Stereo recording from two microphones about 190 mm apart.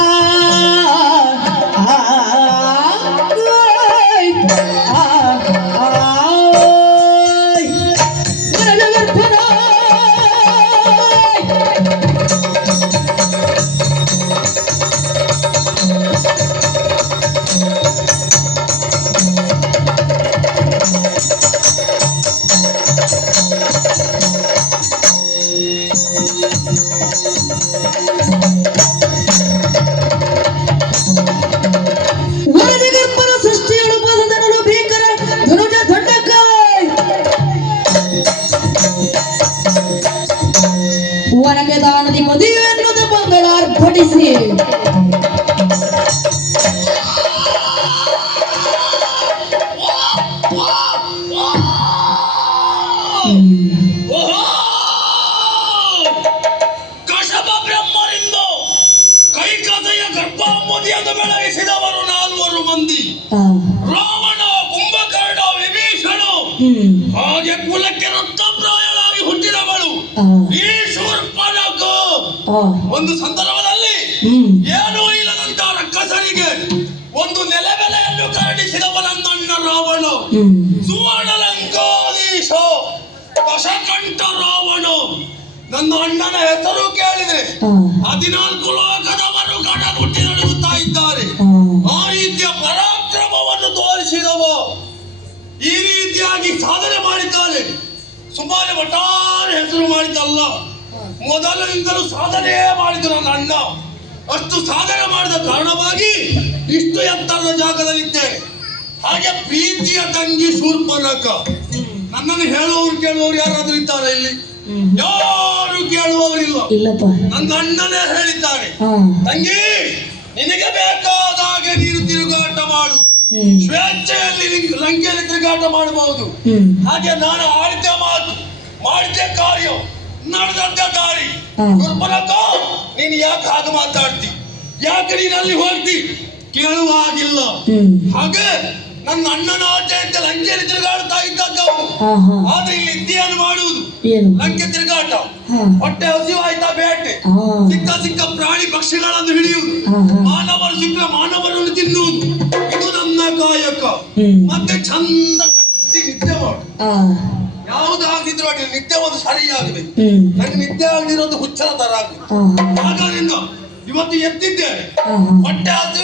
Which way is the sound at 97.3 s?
55° left (ahead or behind).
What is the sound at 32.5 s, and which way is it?
Music, 55° left (ahead or behind).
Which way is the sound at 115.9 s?
60° left (ahead or behind).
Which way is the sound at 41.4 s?
55° left (ahead or behind).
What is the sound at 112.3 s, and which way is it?
A man's voice, 55° left (ahead or behind).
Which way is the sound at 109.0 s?
55° left (ahead or behind).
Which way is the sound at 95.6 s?
55° left (ahead or behind).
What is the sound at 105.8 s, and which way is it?
A man's voice, 55° left (ahead or behind).